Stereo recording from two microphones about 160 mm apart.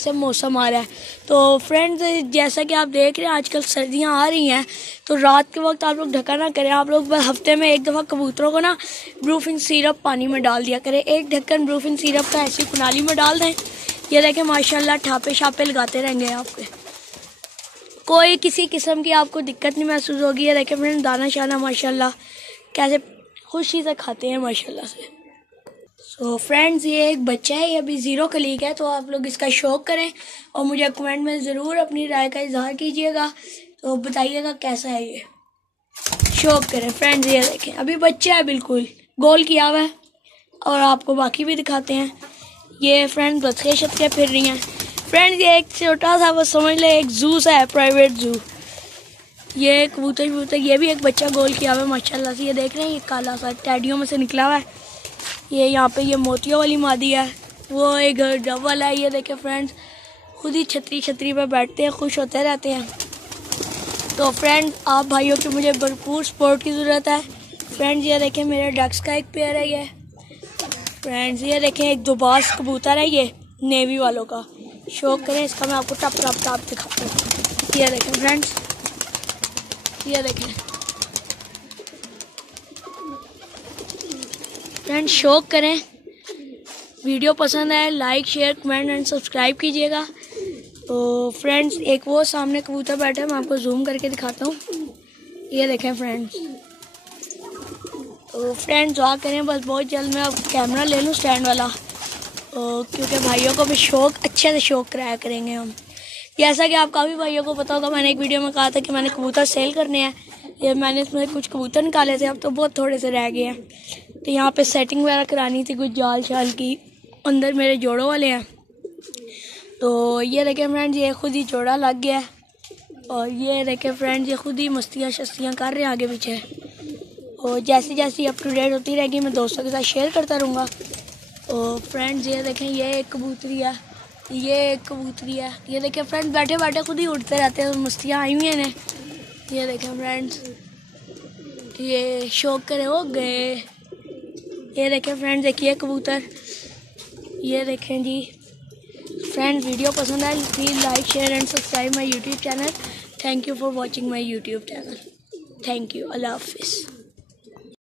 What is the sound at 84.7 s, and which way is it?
Speech, 5° left (ahead or behind).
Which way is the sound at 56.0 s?
10° left (ahead or behind).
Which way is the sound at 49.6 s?
Centre (ahead or behind).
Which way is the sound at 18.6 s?
15° right (ahead or behind).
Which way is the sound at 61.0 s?
10° right (ahead or behind).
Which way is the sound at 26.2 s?
10° left (ahead or behind).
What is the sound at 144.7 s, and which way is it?
Speech, centre (ahead or behind).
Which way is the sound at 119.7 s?
5° right (ahead or behind).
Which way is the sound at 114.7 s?
15° right (ahead or behind).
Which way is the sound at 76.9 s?
25° right (ahead or behind).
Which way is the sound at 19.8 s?
5° right (ahead or behind).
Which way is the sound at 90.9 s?
5° right (ahead or behind).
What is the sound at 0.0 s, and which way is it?
Speech, 15° left (ahead or behind).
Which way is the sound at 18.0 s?
5° right (ahead or behind).